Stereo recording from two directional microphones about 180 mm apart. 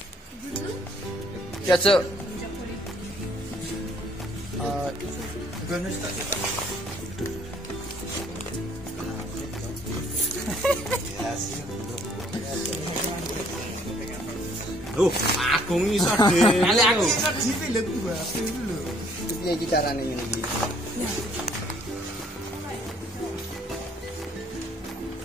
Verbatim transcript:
याचं Ganesh Oh, aku ngisor deh. Kali aku ngisor jipi lho gua. Piye iki carane ngene iki?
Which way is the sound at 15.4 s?
Centre (ahead or behind).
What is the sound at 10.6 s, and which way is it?
Speech, 5° left (ahead or behind).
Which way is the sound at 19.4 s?
60° left (ahead or behind).